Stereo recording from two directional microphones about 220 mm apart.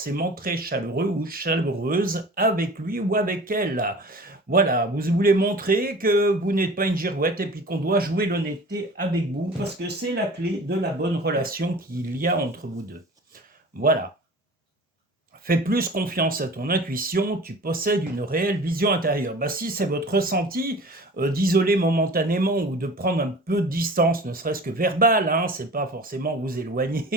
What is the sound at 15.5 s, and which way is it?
Speech, 40° right (ahead or behind).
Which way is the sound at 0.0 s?
40° right (ahead or behind).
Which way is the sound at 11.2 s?
45° right (ahead or behind).